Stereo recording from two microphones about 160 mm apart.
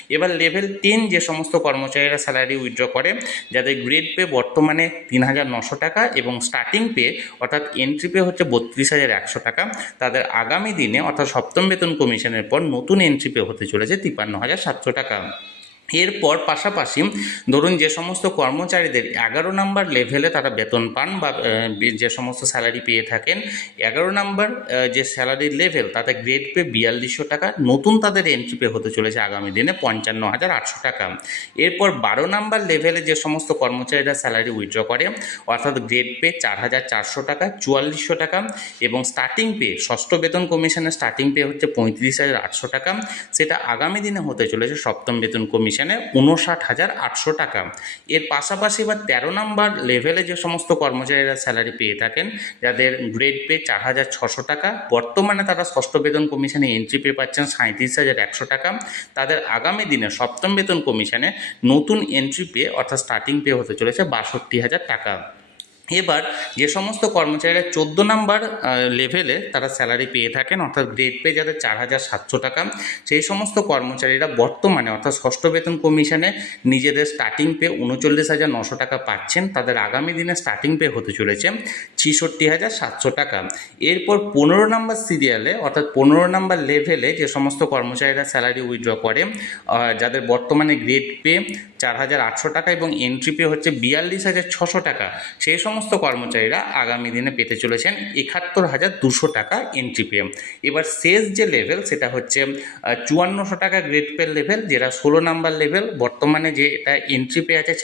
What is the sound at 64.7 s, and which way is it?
Speech, 30° left (ahead or behind).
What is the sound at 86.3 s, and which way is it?
Speech, 20° left (ahead or behind).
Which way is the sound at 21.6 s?
25° left (ahead or behind).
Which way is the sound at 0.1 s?
15° left (ahead or behind).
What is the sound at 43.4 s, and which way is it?
A man's voice, 25° left (ahead or behind).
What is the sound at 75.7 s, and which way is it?
Speech, 15° left (ahead or behind).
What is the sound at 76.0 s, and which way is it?
Speech, 25° left (ahead or behind).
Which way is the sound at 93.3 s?
20° left (ahead or behind).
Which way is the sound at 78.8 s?
30° left (ahead or behind).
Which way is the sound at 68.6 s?
25° left (ahead or behind).